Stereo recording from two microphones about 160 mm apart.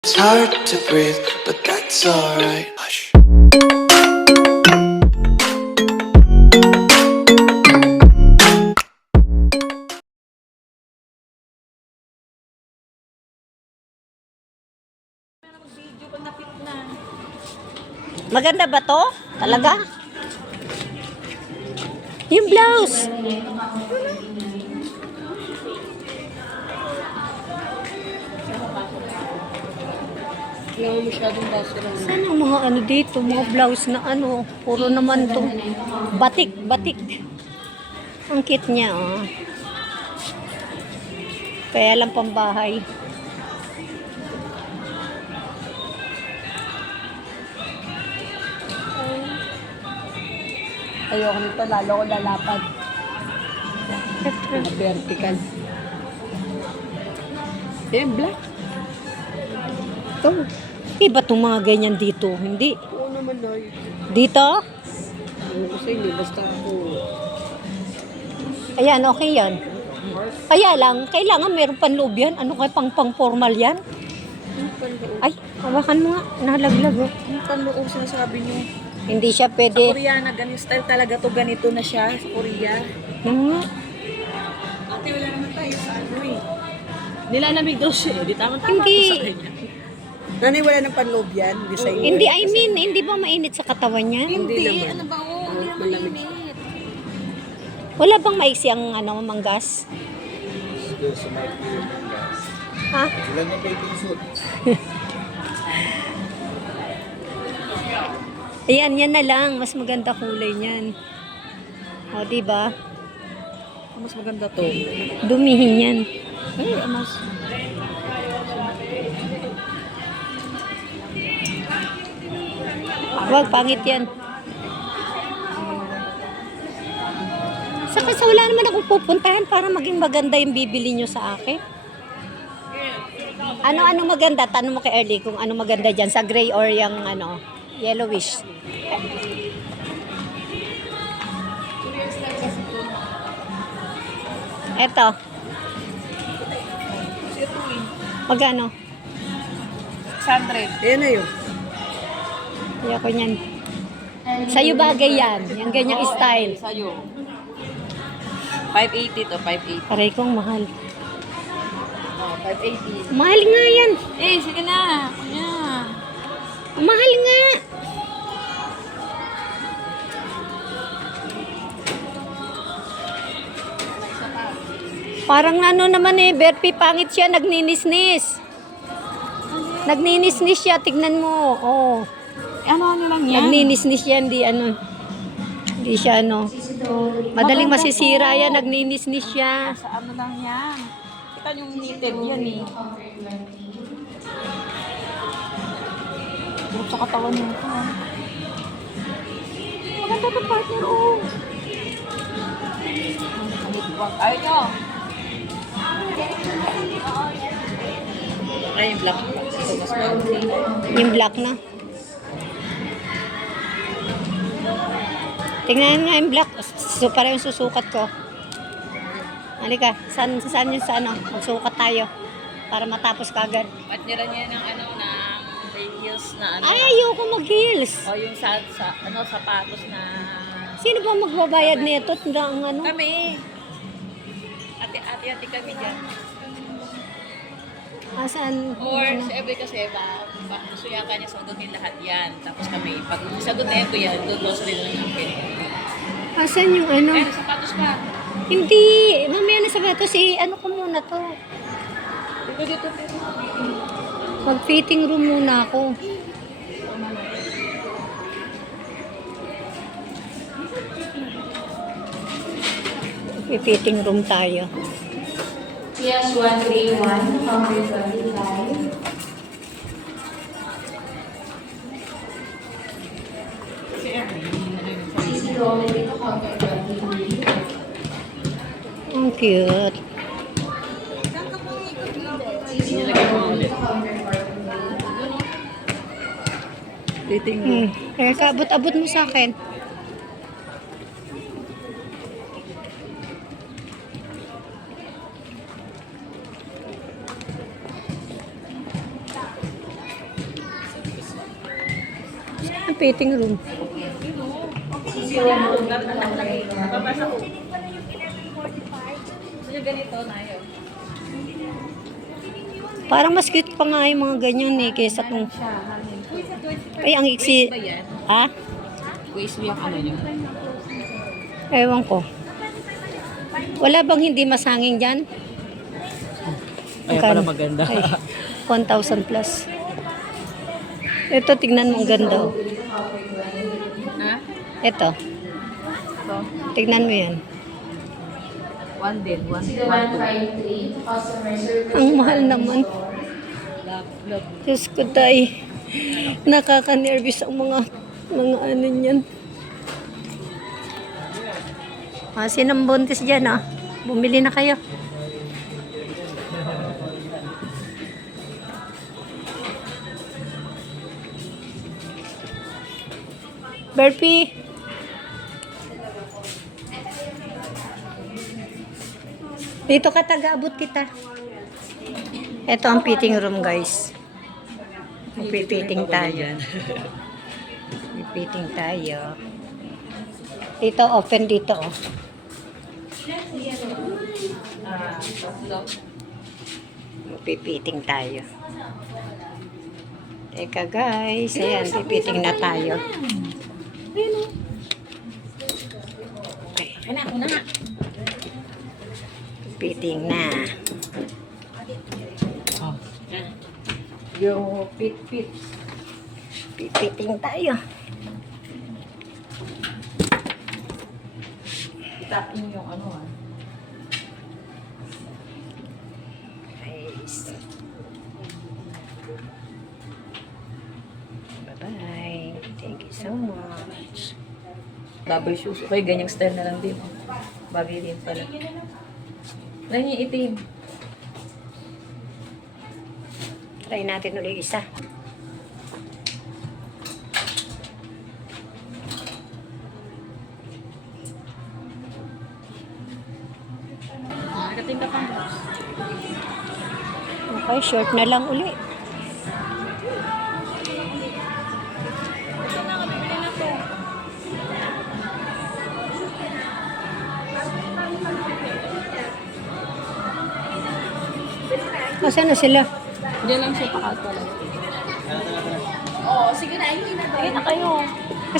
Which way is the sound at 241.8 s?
90° right.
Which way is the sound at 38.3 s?
45° right (ahead or behind).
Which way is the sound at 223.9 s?
60° right (ahead or behind).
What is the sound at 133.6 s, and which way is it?
A woman's voice, 60° right (ahead or behind).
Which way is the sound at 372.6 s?
30° right (ahead or behind).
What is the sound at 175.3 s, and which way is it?
A woman's voice, 30° right (ahead or behind).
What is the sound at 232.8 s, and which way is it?
A woman's voice, 90° right.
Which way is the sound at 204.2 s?
20° left (ahead or behind).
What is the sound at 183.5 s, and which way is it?
A woman's voice, 35° right (ahead or behind).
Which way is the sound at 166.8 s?
60° right (ahead or behind).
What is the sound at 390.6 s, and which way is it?
A woman's voice, 5° right (ahead or behind).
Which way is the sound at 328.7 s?
35° right (ahead or behind).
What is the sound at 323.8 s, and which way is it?
A woman's voice, 60° right (ahead or behind).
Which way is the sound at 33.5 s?
35° right (ahead or behind).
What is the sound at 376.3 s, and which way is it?
A man's voice, 90° right.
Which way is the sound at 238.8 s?
65° right (ahead or behind).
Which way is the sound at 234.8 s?
90° right.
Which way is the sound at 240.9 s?
75° right (ahead or behind).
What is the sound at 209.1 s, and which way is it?
Speech, 50° right (ahead or behind).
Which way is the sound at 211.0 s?
45° right (ahead or behind).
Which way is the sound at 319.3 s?
25° left (ahead or behind).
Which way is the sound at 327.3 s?
35° left (ahead or behind).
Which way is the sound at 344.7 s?
50° right (ahead or behind).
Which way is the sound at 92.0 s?
50° right (ahead or behind).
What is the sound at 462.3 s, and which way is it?
A woman's voice, 55° right (ahead or behind).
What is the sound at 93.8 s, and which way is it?
A woman's voice, 45° right (ahead or behind).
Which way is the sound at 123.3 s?
40° right (ahead or behind).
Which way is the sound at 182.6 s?
45° left (ahead or behind).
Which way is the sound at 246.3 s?
60° right (ahead or behind).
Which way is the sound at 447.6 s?
35° right (ahead or behind).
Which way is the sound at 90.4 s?
90° right.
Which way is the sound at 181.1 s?
30° right (ahead or behind).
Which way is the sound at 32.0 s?
45° right (ahead or behind).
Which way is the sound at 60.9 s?
35° right (ahead or behind).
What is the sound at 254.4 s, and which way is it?
Speech, 65° right (ahead or behind).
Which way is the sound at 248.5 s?
60° right (ahead or behind).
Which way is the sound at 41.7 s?
40° right (ahead or behind).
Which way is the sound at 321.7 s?
35° right (ahead or behind).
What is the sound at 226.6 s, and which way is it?
Speech, 50° right (ahead or behind).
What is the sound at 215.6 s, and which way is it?
Speech, 45° right (ahead or behind).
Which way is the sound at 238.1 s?
45° right (ahead or behind).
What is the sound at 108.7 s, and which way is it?
A woman's voice, 35° right (ahead or behind).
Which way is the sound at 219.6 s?
40° right (ahead or behind).